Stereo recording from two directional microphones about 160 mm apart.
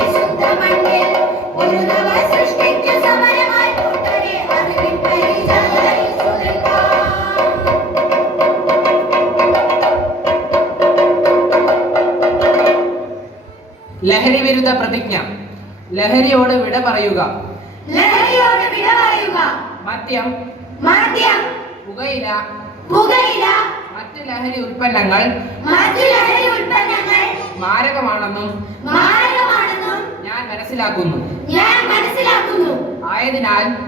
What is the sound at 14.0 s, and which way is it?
A woman's voice, 20° left (ahead or behind).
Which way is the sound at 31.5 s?
20° left (ahead or behind).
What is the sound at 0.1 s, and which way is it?
Music, 20° left (ahead or behind).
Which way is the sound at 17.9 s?
20° left (ahead or behind).